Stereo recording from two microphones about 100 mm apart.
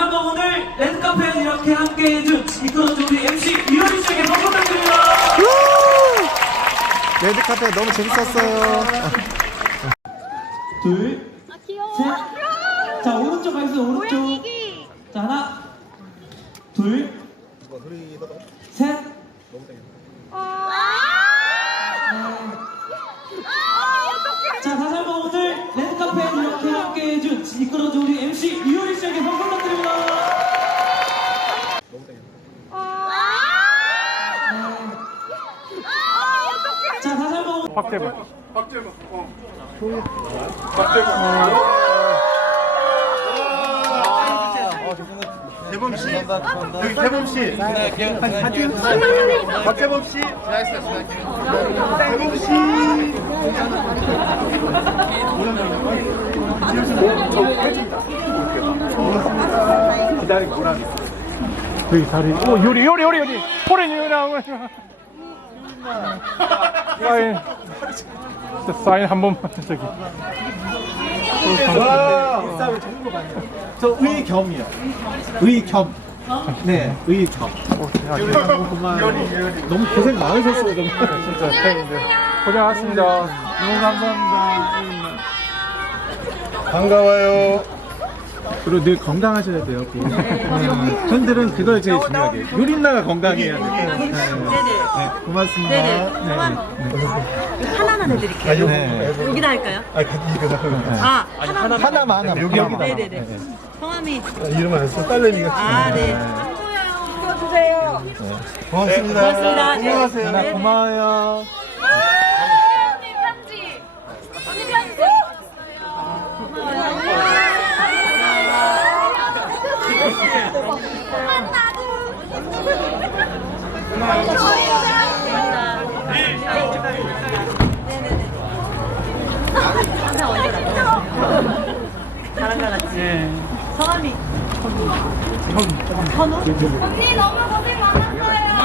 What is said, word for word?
오늘 랜드카페 이렇게 함께 해준 이끌어준 우리 엠씨 이효리 씨에게 박수 부탁드립니다. 랜드카페 너무 재밌었어요. 둘, 아, 귀여워. 셋. 자, 오른쪽 가겠습니다. 오른쪽. 고양이기. 자, 하나, 둘, 셋. 아 네. 자, 다시 한번 오늘 랜드카페 이렇게 함께 해준 이끌어준 우리 엠씨 이효리 씨에게 박수 부탁드립니다. 네. 자, 다시 한번 박재범. 박재범. 어. 박재범. 재범 씨. 여기 재범 씨. 박재범 씨. 재범 씨. 저 해준다. 기다리고 보라니. 여기 다리. 오, 요리 요리 요리 요리. 포렌 요리랑. 사인. 사인 한 번만 저기. 와, 인싸움이 정말 많네요. 저 의겸이요. 의겸. 네, 의겸. 너무 고생 많으셨어요, 진짜. 고생하셨습니다. 너무 감사합니다. 반가워요. 그리고 늘 건강하셔야 돼요. 팬들은 그걸 제일 중요하게. 요린나가 건강해야 돼요. 네네. 네, 고맙습니다. 네네. 네네. 하나만 해드릴게요. 아, 여기, 네. 여기다 할까요? 아, 이거 아, 하나만. 하나만, 하나만. 여기 여기다. 네네네. 네네. 성함이. 아, 이름 안 써. 딸내미가. 아, 네. 이거 주세요. 네. 고맙습니다. 고맙습니다. 안녕하세요. 네. 고마워요. 언니 편지. 언니 편지. 고마워요. 잘한 거 같지? 네. 성함이 현우. 현우? 언니 너무 고생 많았어요.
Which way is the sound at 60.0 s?
20° left (ahead or behind).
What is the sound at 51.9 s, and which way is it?
Speech, 20° left (ahead or behind).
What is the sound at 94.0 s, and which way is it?
Speech, 20° right (ahead or behind).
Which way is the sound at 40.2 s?
15° left (ahead or behind).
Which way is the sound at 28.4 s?
5° right (ahead or behind).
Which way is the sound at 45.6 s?
15° left (ahead or behind).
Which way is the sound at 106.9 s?
20° left (ahead or behind).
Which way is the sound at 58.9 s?
20° left (ahead or behind).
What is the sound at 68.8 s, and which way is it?
Speech, 10° right (ahead or behind).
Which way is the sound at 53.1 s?
20° right (ahead or behind).